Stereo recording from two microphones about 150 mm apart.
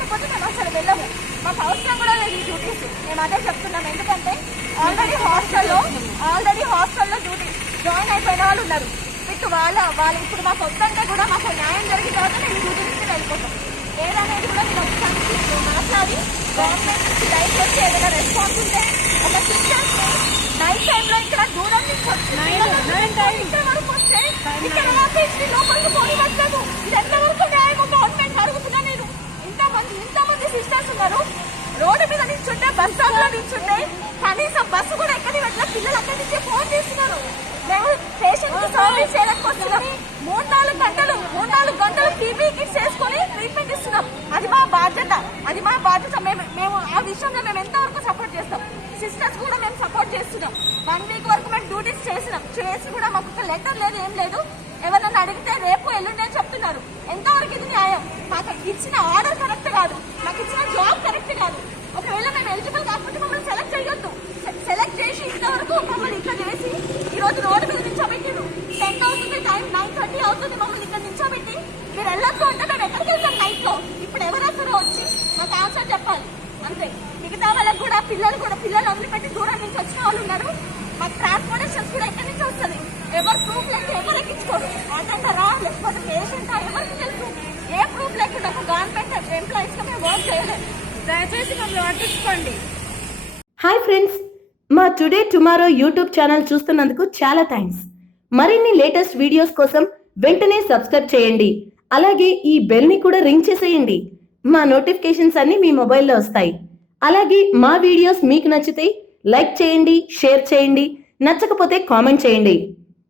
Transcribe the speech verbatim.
మేము అసలు వెళ్ళము. మాకు అవసరం కూడా లేదు ఈ డ్యూటీస్. మేము అదే చెప్తున్నాం. ఎందుకంటే ఆల్రెడీ హాస్టల్లో ఆల్రెడీ హాస్టల్లో డ్యూటీ జాయిన్ అయిపోయిన వాళ్ళు ఉన్నారు. విత్ వాళ్ళ వాళ్ళు ఇప్పుడు మాకు వద్దంటే కూడా మాకు న్యాయం జరిగిన తర్వాత మేము డ్యూటీ నుంచి వెళ్ళిపోతాం. ఏదనేది కూడా నేను ఒకసారి మాట్లాడి గవర్నమెంట్ నుంచి దయచేసి ఏదైనా రెస్పాన్స్ ఉంటే ఒక సిస్టమ్స్ నైట్ టైంలో ఇక్కడ దూరం నుంచి ఇక్కడ వరకు వస్తే ఇక్కడ లోపలికి పోనివ్వట్లేదు. ఇది ఎంతవరకు న్యాయం గవర్నమెంట్ అడుగుతున్నా నేను. ఇంతమంది ఇంతమంది సిస్టర్స్ ఉన్నారు. రోడ్డు మీద నిల్చుంటే బస్ స్టాప్ లో నిల్చుంటే కనీసం బస్సు కూడా ఎక్కడివట్ల పిల్లలు అక్కడి నుంచి ఫోన్ చేస్తున్నారు. మేము పేషెంట్ కి సర్వీస్ చేయడానికి వస్తున్నాం. మూడు నాలుగు గంటలు మూడు నాలుగు గంటలు పీపీ కిట్స్ చేసుకుని ట్రీట్మెంట్ ఇస్తున్నాం. అది మా బాధ్యత. అది మా బాధ్యత. మేము మేము ఆ విషయంలో మేము ఎంతవరకు సపోర్ట్ చేస్తాం. సిస్టర్స్ కూడా మేము సపోర్ట్ చేస్తున్నాం. వన్ వీక్ వరకు మేము డ్యూటీస్ చేసినాం. చేసి కూడా మాకు ఒక లెటర్ లేదు, ఏం లేదు. ఎవరన్నా అడిగితే రేపు ఎల్లుండి అని చెప్తున్నారు. ఎంతవరకు ఇది న్యాయం? మాకు ఇచ్చిన ఆర్డర్ కరెక్ట్ కాదు. మాకు ఇచ్చిన జాబ్ కరెక్ట్ కాదు. ఒకవేళ మేము ఎలిజిబుల్ కాకపోతే మమ్మల్ని సెలెక్ట్ చేయొద్దు. సెలెక్ట్ చేసి ఇంతవరకు మమ్మల్ని ఇక్కడ చేసి ఈ రోజు రోడ్డు మీద నిల్చోబెట్టిండు. టెన్ అవుతుంది టైం, నైన్ థర్టీ అవుతుంది. మమ్మల్ని ఇక్కడ నిల్చోబెట్టి మీరు వెళ్ళొద్దు అంటే మేము ఎక్కడికి వెళ్తాం నైట్ లో? ఇప్పుడు ఎవరొస్తారో వచ్చి మాకు ఆన్సర్ చెప్పాలి అంతే. మిగతా వాళ్ళకి కూడా పిల్లలు కూడా పిల్లలు వదిలిపెట్టి దూరం నుంచి వచ్చిన వాళ్ళు ఉన్నారు. మాకు ట్రాన్స్పోర్టేషన్స్ కూడా ఎక్కడి నుంచి వస్తుంది. ఎవరు ప్రూఫ్ లేక ఎవరు ఎక్కించుకోరు. అంటారా లేకపోతే పేషెంట్ ఎవరికి తెలుసు? ఏ ప్రూఫ్ లేకుండా ఒక గవర్నమెంట్ ఎంప్లాయీస్ గా మేము వర్క్ చేయలేదు. దయచేసి మమ్మల్ని పట్టించుకోండి. హాయ్ ఫ్రెండ్స్, మా టుడే టుమారో యూట్యూబ్ ఛానల్ చూస్తున్నందుకు చాలా థ్యాంక్స్. మరిన్ని లేటెస్ట్ వీడియోస్ కోసం వెంటనే సబ్స్క్రైబ్ చేయండి. అలాగే ఈ బెల్ ని కూడా రింగ్ చేసేయండి. మా నోటిఫికేషన్స్ అన్ని మీ మొబైల్లో వస్తాయి. అలాగే మా వీడియోస్ మీకు నచ్చితే లైక్ చేయండి, షేర్ చేయండి, నచ్చకపోతే కామెంట్ చేయండి.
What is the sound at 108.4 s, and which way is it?
A woman's voice, 15° left (ahead or behind).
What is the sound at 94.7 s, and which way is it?
A woman's voice, 5° left (ahead or behind).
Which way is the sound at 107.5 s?
5° left (ahead or behind).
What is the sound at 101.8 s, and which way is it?
A woman's voice, 10° left (ahead or behind).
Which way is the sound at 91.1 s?
20° left (ahead or behind).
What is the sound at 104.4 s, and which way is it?
A woman's voice, centre (ahead or behind).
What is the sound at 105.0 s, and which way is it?
A woman's voice, 15° left (ahead or behind).